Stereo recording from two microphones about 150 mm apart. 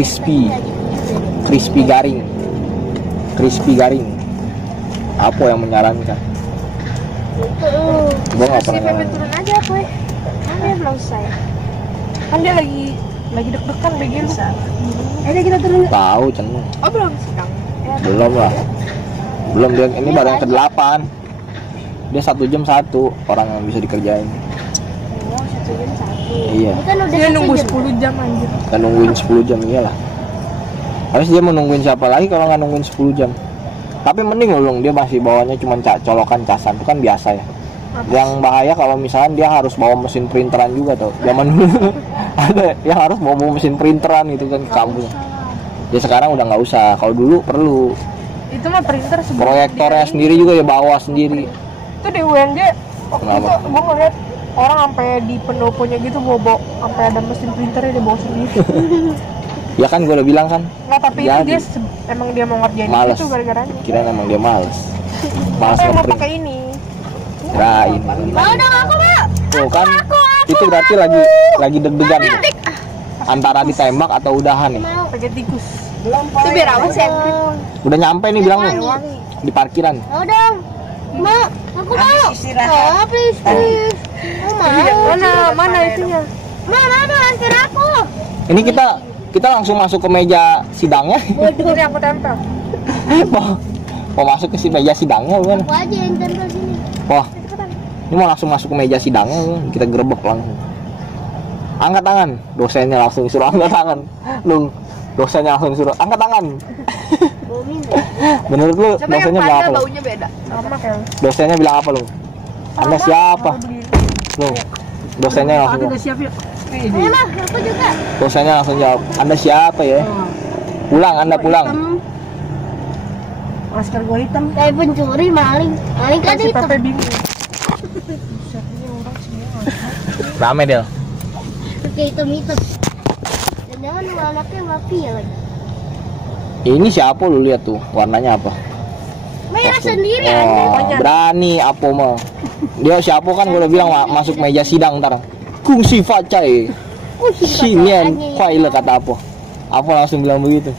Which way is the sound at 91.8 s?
50° left (ahead or behind).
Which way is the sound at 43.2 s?
20° left (ahead or behind).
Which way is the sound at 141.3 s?
35° left (ahead or behind).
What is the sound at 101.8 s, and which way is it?
A man's voice, 40° left (ahead or behind).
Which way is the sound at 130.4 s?
15° right (ahead or behind).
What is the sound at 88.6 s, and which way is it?
A man's voice, 35° left (ahead or behind).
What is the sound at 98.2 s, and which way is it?
Speech, 35° left (ahead or behind).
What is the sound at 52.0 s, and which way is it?
A woman's voice, 80° left.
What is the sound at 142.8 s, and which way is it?
A man's voice, 35° left (ahead or behind).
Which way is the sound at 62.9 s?
45° left (ahead or behind).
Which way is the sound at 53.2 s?
45° left (ahead or behind).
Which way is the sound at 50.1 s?
25° left (ahead or behind).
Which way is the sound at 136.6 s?
30° left (ahead or behind).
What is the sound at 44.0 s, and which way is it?
Speech, 35° left (ahead or behind).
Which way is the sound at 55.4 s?
40° left (ahead or behind).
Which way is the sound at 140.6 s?
45° left (ahead or behind).